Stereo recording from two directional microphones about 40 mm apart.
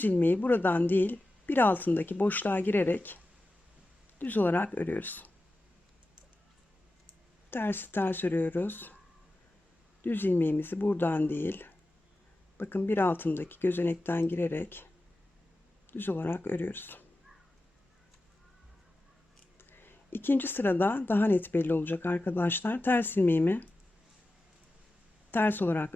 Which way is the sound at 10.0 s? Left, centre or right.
Left.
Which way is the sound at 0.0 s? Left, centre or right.
Left.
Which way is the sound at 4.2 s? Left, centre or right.
Left.